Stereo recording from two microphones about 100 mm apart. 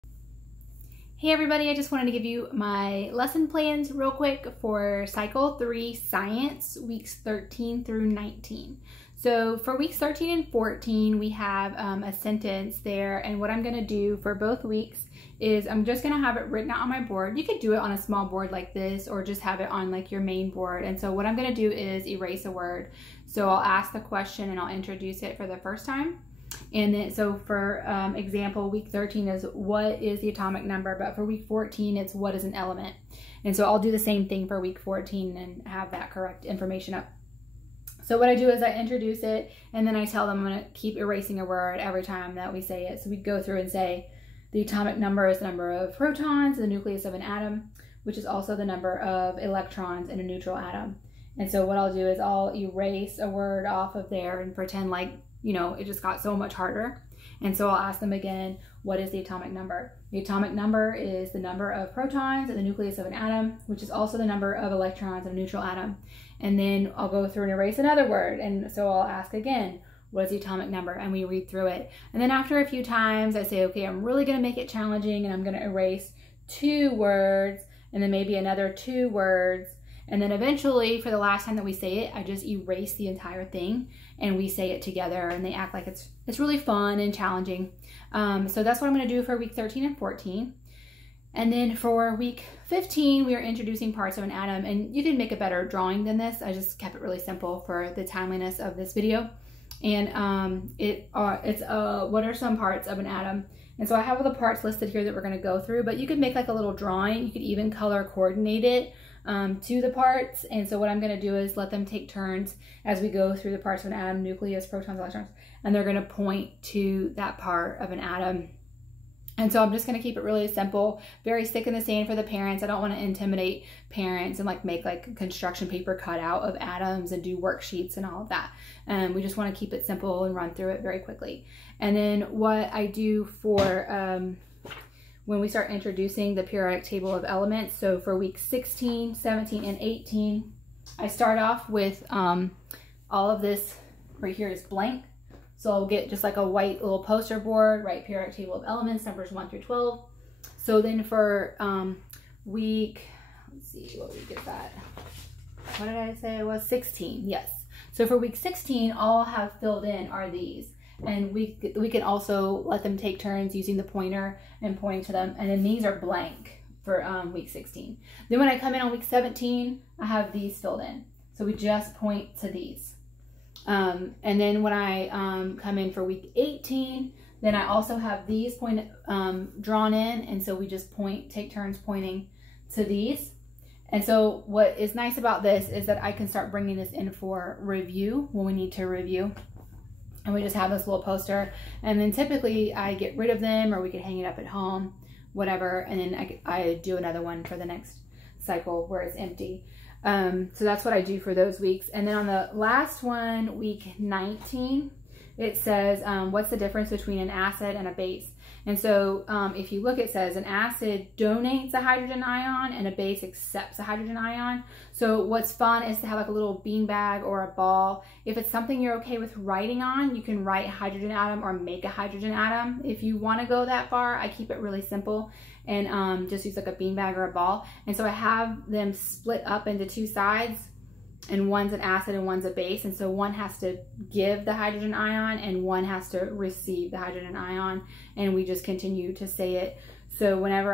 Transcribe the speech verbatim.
Hey everybody, I just wanted to give you my lesson plans real quick for Cycle three Science, weeks thirteen through nineteen. So for weeks thirteen and fourteen, we have um, a sentence there, and what I'm going to do for both weeks is I'm just going to have it written out on my board. You could do it on a small board like this, or just have it on like your main board. And so what I'm going to do is erase a word. So I'll ask the question and I'll introduce it for the first time. And then, so for um, example, week thirteen is what is the atomic number, but for week fourteen, it's what is an element. And so I'll do the same thing for week fourteen and have that correct information up. So what I do is I introduce it, and then I tell them I'm going to keep erasing a word every time that we say it. So we go through and say the atomic number is the number of protons in the nucleus of an atom, which is also the number of electrons in a neutral atom. And so what I'll do is I'll erase a word off of there and pretend like, you know, it just got so much harder. And so I'll ask them again, what is the atomic number? The atomic number is the number of protons in the nucleus of an atom, which is also the number of electrons in a neutral atom. And then I'll go through and erase another word. And so I'll ask again, what is the atomic number? And we read through it. And then after a few times, I say, okay, I'm really gonna make it challenging, and I'm gonna erase two words, and then maybe another two words. And then eventually, for the last time that we say it, I just erase the entire thing and we say it together, and they act like it's it's really fun and challenging. Um, so that's what I'm going to do for week thirteen and fourteen. And then for week fifteen, we are introducing parts of an atom, and you can make a better drawing than this. I just kept it really simple for the timeliness of this video. And um, it uh, it's uh, what are some parts of an atom? And so I have all the parts listed here that we're going to go through, but you could make like a little drawing. You could even color coordinate it um, to the parts. And so what I'm going to do is let them take turns as we go through the parts of an atom: nucleus, protons, electrons, and they're going to point to that part of an atom. And so I'm just going to keep it really simple, very stick in the sand for the parents. I don't want to intimidate parents and like make like construction paper cutout of atoms and do worksheets and all of that. Um, we just want to keep it simple and run through it very quickly. And then what I do for um, when we start introducing the periodic table of elements, so for weeks sixteen, seventeen, and eighteen, I start off with um, all of this right here is blank. So I'll get just like a white little poster board, right? Periodic table of elements, numbers one through twelve. So then for um, week, let's see, what week is that? What did I say it was? sixteen, yes. So for week sixteen, all I'll have filled in are these. And we, we can also let them take turns using the pointer and pointing to them. And then these are blank for um, week sixteen. Then when I come in on week seventeen, I have these filled in. So we just point to these. Um, and then when I um, come in for week eighteen, then I also have these point, um, drawn in, and so we just point, take turns pointing to these. And so what is nice about this is that I can start bringing this in for review when we need to review. And we just have this little poster, and then typically I get rid of them, or we could hang it up at home, whatever, and then I, I do another one for the next cycle where it's empty. Um, so that's what I do for those weeks. And then on the last one, week nineteen, it says, um, what's the difference between an acid and a base? And so um, if you look, it says an acid donates a hydrogen ion and a base accepts a hydrogen ion. So what's fun is to have like a little beanbag or a ball. If it's something you're okay with writing on, you can write hydrogen atom or make a hydrogen atom. If you want to go that far, I keep it really simple and um, just use like a beanbag or a ball. And so I have them split up into two sides, and one's an acid and one's a base. And so one has to give the hydrogen ion and one has to receive the hydrogen ion. And we just continue to say it. So whenever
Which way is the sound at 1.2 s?
5° right (ahead or behind).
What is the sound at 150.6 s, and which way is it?
A woman's voice, 10° right (ahead or behind).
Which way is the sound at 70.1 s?
Centre (ahead or behind).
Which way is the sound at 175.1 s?
5° right (ahead or behind).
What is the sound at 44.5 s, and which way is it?
Speech, centre (ahead or behind).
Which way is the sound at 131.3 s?
5° right (ahead or behind).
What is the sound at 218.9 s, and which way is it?
A woman's voice, 10° right (ahead or behind).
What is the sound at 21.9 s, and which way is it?
A woman's voice, centre (ahead or behind).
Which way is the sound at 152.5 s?
20° right (ahead or behind).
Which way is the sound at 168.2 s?
10° right (ahead or behind).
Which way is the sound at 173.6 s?
5° right (ahead or behind).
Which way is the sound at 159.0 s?
35° left (ahead or behind).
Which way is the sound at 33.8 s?
25° left (ahead or behind).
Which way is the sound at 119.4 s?
Centre (ahead or behind).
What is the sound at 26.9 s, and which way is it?
A woman's voice, centre (ahead or behind).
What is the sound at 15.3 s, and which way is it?
A woman's voice, 10° right (ahead or behind).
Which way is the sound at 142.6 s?
10° right (ahead or behind).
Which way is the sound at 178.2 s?
5° right (ahead or behind).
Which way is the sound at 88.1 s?
Centre (ahead or behind).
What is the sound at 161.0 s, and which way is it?
Speech, 10° right (ahead or behind).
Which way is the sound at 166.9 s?
Centre (ahead or behind).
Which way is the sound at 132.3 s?
5° right (ahead or behind).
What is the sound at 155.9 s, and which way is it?
Speech, 25° right (ahead or behind).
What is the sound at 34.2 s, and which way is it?
A woman's voice, 10° left (ahead or behind).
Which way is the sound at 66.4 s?
5° right (ahead or behind).